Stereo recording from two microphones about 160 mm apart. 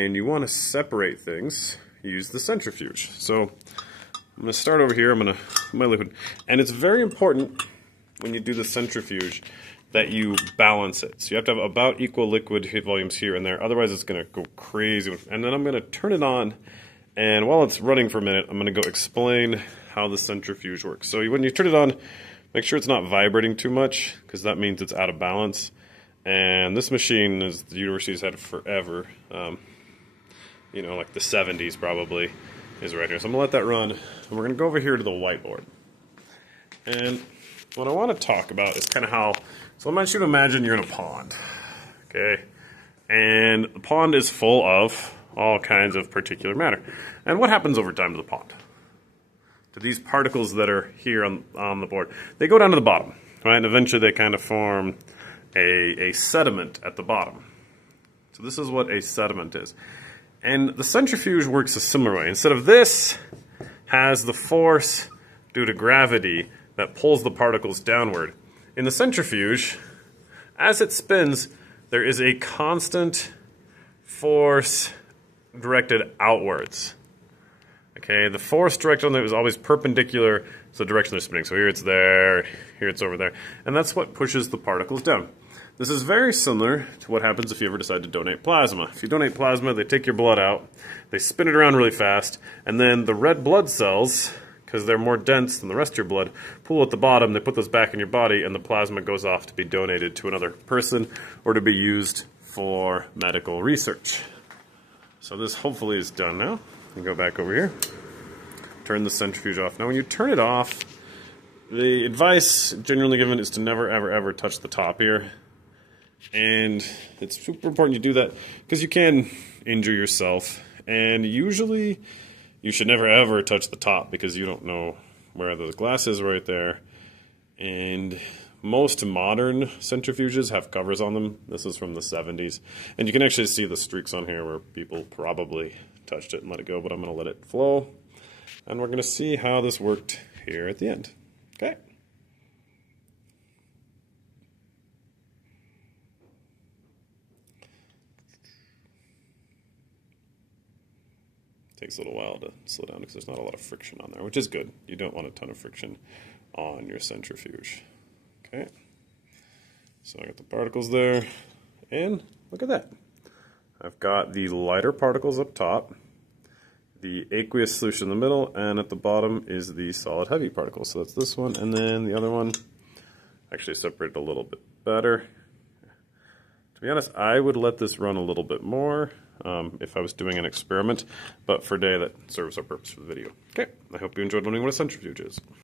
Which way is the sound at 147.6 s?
55° right (ahead or behind).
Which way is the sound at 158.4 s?
65° right (ahead or behind).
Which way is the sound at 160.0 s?
55° right (ahead or behind).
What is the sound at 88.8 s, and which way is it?
Speech, 20° right (ahead or behind).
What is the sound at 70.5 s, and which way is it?
Speech, 15° right (ahead or behind).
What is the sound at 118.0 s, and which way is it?
A man's voice, 40° right (ahead or behind).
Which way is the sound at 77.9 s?
10° right (ahead or behind).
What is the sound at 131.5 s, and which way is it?
Speech, 30° right (ahead or behind).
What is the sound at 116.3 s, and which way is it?
A man's voice, 85° right.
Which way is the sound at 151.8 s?
60° right (ahead or behind).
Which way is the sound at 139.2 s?
45° right (ahead or behind).